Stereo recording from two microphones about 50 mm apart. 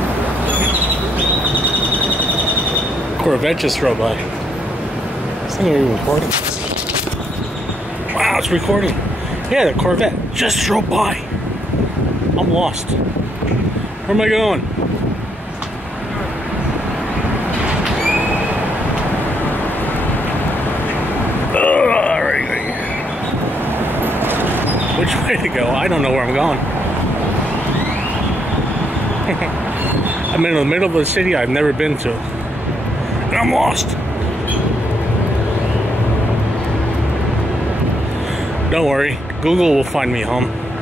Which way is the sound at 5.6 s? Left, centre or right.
Centre.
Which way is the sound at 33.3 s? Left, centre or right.
Centre.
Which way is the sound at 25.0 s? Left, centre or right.
Centre.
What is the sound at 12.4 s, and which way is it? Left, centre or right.
Speech, centre.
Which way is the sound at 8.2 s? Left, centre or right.
Centre.